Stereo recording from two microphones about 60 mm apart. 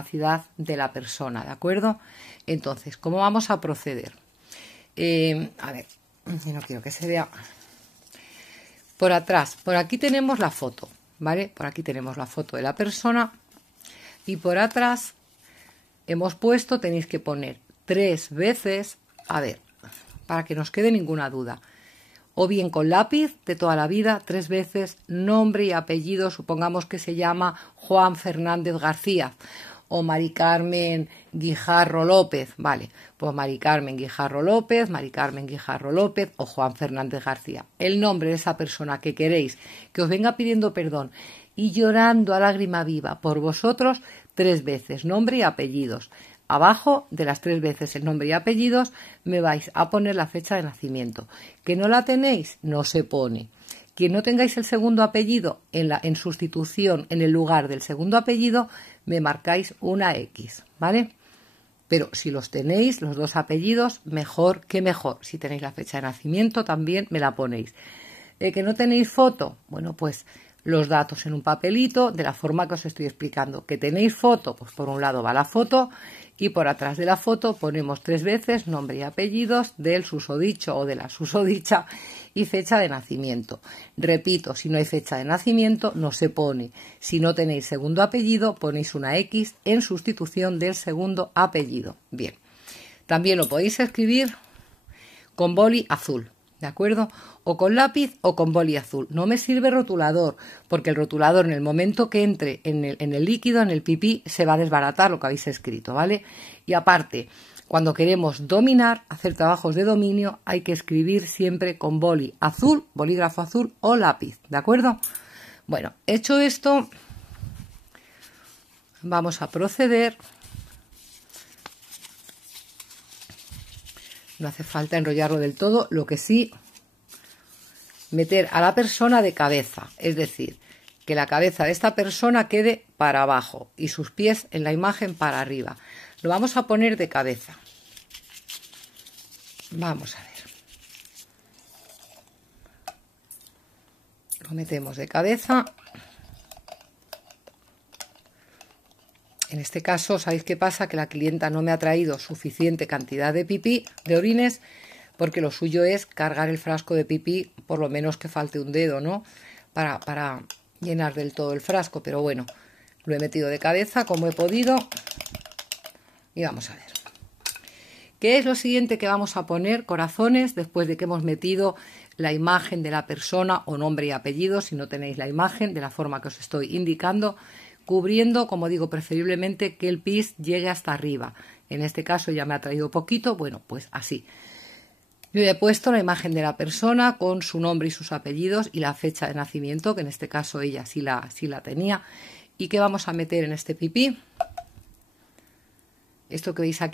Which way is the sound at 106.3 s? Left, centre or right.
Right.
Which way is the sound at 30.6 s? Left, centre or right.
Right.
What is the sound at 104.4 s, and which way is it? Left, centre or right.
Speech, right.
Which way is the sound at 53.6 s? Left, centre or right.
Right.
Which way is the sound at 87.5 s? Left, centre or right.
Right.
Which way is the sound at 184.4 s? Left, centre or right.
Right.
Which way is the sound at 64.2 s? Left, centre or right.
Centre.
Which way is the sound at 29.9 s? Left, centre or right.
Right.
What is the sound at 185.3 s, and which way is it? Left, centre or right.
Speech, right.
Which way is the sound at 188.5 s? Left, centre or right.
Centre.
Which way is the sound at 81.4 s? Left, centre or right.
Right.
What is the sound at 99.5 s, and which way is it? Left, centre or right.
Speech, right.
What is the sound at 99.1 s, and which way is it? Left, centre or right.
Speech, right.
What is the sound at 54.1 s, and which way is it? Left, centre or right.
Speech, right.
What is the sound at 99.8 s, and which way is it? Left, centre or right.
Speech, right.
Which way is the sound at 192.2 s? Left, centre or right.
Centre.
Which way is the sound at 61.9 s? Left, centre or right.
Right.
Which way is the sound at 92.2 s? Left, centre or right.
Centre.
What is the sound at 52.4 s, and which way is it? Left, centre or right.
Speech, right.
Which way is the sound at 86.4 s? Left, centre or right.
Right.